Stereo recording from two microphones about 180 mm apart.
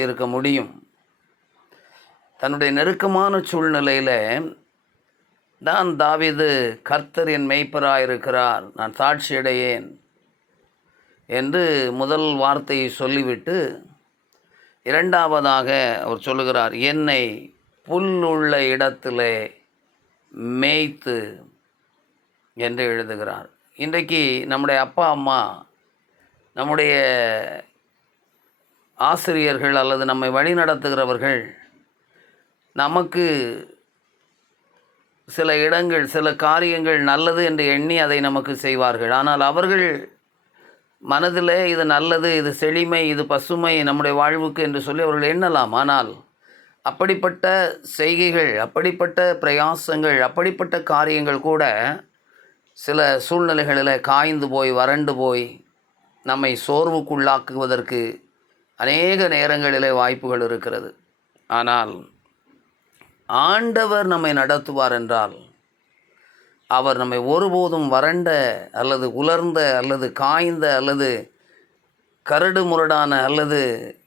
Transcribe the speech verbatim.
இருக்க முடியும். தன்னுடைய நெருக்கமான சூழ்நிலையில் தான் தாவீது கர்த்தர் என் மேய்ப்பராயிருக்கிறார், நான் சாட்சியடையேன் என்று முதல் வார்த்தையை சொல்லிவிட்டு இரண்டாவதாக அவர் சொல்லுகிறார், என்னை புல்லுள்ள இடத்திலே மேய்த்து என்று எழுதுகிறார். இன்றைக்கு நம்முடைய அப்பா அம்மா, நம்முடைய ஆசிரியர்கள் அல்லது நம்மை வழி நடத்துகிறவர்கள் நமக்கு சில இடங்கள், சில காரியங்கள் நல்லது என்று எண்ணி அதை நமக்கு செய்வார்கள். ஆனால் அவர்கள் மனதில் இது நல்லது, இது செழிமை, இது பசுமை நம்முடைய வாழ்வுக்கு என்று சொல்லி அவர்கள் எண்ணலாம். ஆனால் அப்படிப்பட்ட செய்கைகள், அப்படிப்பட்ட பிரயாசங்கள், அப்படிப்பட்ட காரியங்கள் கூட சில சூழ்நிலைகளில் காய்ந்து போய் வறண்டு போய் நம்மை சோர்வுக்குள்ளாக்குவதற்கு அநேக நேரங்களிலே வாய்ப்புகள் இருக்கிறது. ஆனால் ஆண்டவர் நம்மை நடத்துவார் என்றால் அவர் நம்மை ஒருபோதும் வறண்ட அல்லது உலர்ந்த அல்லது காய்ந்த அல்லது கரடு முரடான அல்லது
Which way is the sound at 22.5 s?
10° right (ahead or behind).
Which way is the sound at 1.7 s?
10° right (ahead or behind).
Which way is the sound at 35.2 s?
10° right (ahead or behind).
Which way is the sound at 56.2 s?
15° right (ahead or behind).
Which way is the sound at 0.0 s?
15° right (ahead or behind).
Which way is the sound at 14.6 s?
10° right (ahead or behind).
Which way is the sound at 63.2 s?
10° right (ahead or behind).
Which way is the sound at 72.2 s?
15° right (ahead or behind).